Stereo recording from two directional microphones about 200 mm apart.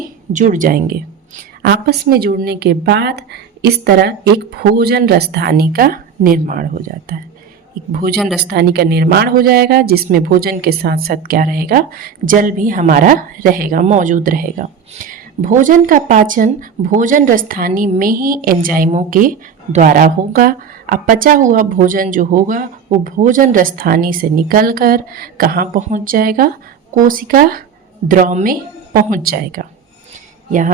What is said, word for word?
जुड़ जाएंगे। आपस में जुड़ने के बाद इस तरह एक भोजन राजधानी का निर्माण हो जाता है। एक भोजन राजधानी का निर्माण हो जाएगा जिसमें भोजन के साथ साथ क्या रहेगा, जल भी हमारा रहेगा, मौजूद रहेगा। भोजन का पाचन भोजन राजधानी में ही एंजाइमों के द्वारा होगा। अब पचा हुआ भोजन जो होगा वो भोजन राजधानी से निकलकर कहाँ पहुँच जाएगा, कोशिका द्रव में पहुँच जाएगा। यहाँ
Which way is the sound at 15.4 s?
40° right (ahead or behind).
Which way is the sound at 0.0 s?
40° right (ahead or behind).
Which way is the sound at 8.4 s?
55° right (ahead or behind).